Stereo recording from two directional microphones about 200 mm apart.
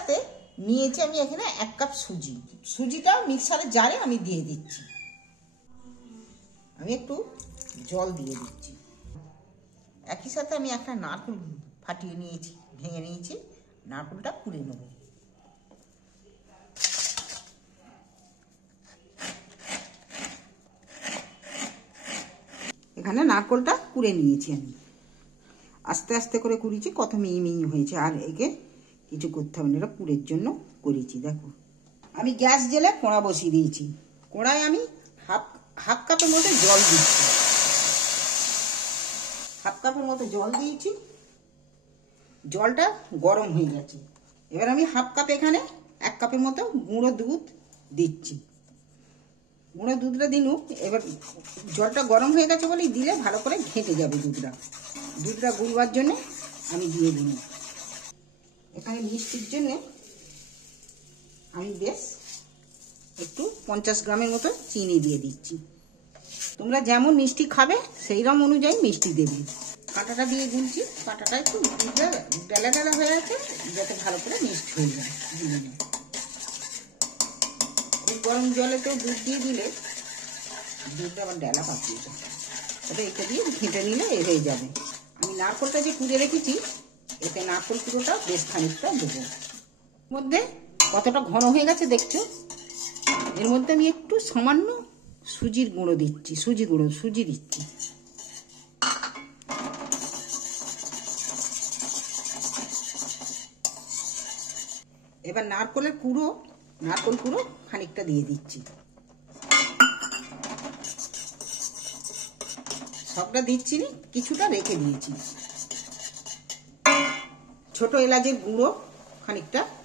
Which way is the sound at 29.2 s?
10° right (ahead or behind).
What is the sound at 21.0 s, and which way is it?
Rub, 10° left (ahead or behind).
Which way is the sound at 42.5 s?
45° right (ahead or behind).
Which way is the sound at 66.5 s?
45° right (ahead or behind).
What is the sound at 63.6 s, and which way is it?
Speech, 45° right (ahead or behind).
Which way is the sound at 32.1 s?
40° right (ahead or behind).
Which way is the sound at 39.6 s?
50° right (ahead or behind).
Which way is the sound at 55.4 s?
45° right (ahead or behind).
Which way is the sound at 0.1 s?
20° left (ahead or behind).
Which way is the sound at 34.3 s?
45° right (ahead or behind).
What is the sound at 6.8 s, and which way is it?
Speech, 15° left (ahead or behind).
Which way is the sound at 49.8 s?
45° right (ahead or behind).